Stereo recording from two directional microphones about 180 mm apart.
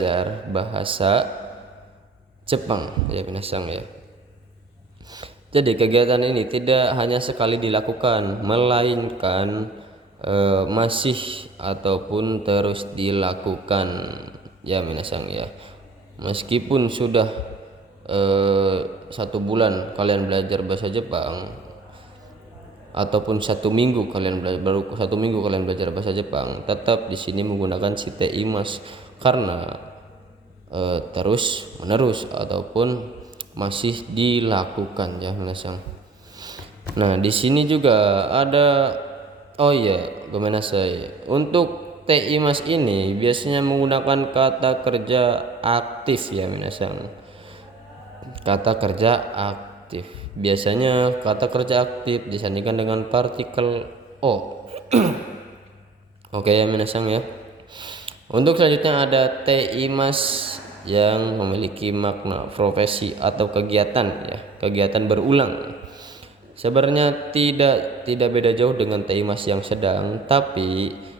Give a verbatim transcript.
bahasa Jepang ya minasang ya. Jadi kegiatan ini tidak hanya sekali dilakukan, melainkan e, masih ataupun terus dilakukan ya minasang ya. Meskipun sudah e, satu bulan kalian belajar bahasa Jepang, ataupun satu minggu kalian belajar, baru satu minggu kalian belajar bahasa Jepang, tetap di sini menggunakan shite imasu karena E, terus menerus ataupun masih dilakukan ya minasang. Nah di sini juga ada oh ya gomenasai, untuk teimasu ini biasanya menggunakan kata kerja aktif ya minasang. Kata kerja aktif biasanya kata kerja aktif disandingkan dengan partikel o. Oke ya minasang ya. Untuk selanjutnya ada teimasu yang memiliki makna profesi atau kegiatan ya, kegiatan berulang. Sebenarnya tidak tidak beda jauh dengan teimasu yang sedang, tapi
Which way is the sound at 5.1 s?
30° right (ahead or behind).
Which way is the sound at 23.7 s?
30° right (ahead or behind).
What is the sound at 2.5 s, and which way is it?
A man's voice, 25° right (ahead or behind).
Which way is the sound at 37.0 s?
30° right (ahead or behind).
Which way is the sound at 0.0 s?
30° right (ahead or behind).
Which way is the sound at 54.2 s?
30° right (ahead or behind).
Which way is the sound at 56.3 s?
30° right (ahead or behind).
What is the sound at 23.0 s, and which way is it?
A man's voice, 25° right (ahead or behind).